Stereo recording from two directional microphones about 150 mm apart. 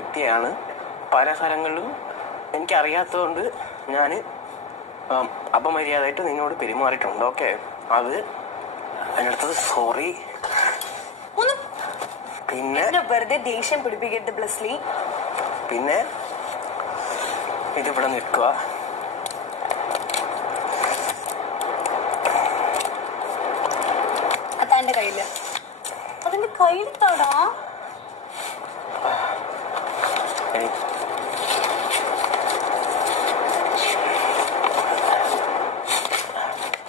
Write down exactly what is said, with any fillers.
വ്യക്തിയാണ്. പല സ്ഥലങ്ങളിലും എനിക്കറിയാത്തതുകൊണ്ട് ഞാൻ അപമര്യാദയായിട്ട് നിന്നോട് പെരുമാറിയിട്ടുണ്ട്. ഓക്കെ, അത് അതിനടുത്തത് സോറി. പിന്നെ വെറുതെ ദേഷ്യം പിടിപ്പിക്കരുത് ബ്ലെസ്ലി. പിന്നെ ഇതിവിടെ നിൽക്കുക. അതാന്റെ കയ്യില് അതിന്റെ കയ്യിലെത്താടാ.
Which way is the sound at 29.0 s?
45° left (ahead or behind).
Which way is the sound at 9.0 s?
50° left (ahead or behind).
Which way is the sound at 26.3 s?
50° left (ahead or behind).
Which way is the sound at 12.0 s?
45° left (ahead or behind).